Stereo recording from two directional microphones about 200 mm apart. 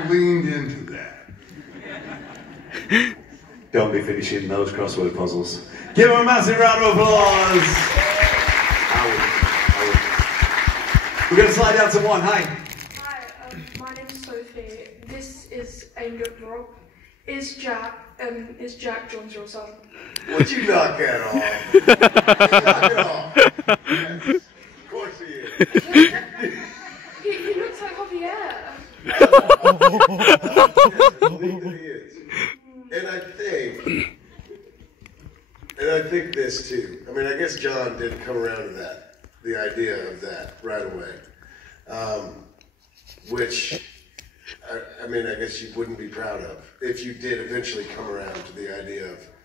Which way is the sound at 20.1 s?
5° left (ahead or behind).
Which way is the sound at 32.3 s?
25° left (ahead or behind).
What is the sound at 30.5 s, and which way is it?
Snicker, 25° left (ahead or behind).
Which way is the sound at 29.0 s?
10° left (ahead or behind).